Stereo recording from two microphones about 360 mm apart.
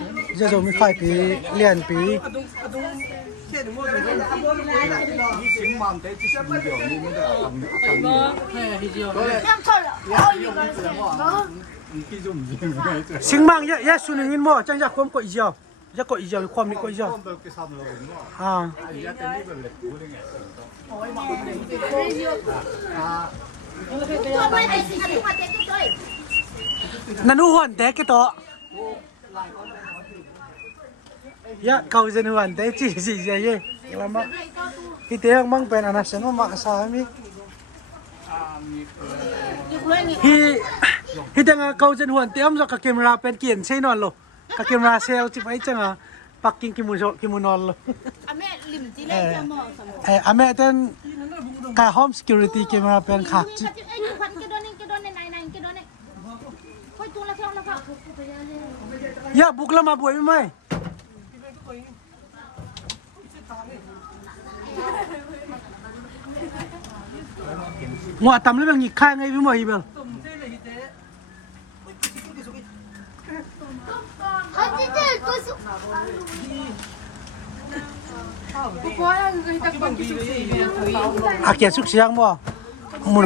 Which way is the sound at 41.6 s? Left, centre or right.
Centre.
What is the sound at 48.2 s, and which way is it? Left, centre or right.
Speech, left.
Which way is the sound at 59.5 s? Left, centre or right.
Left.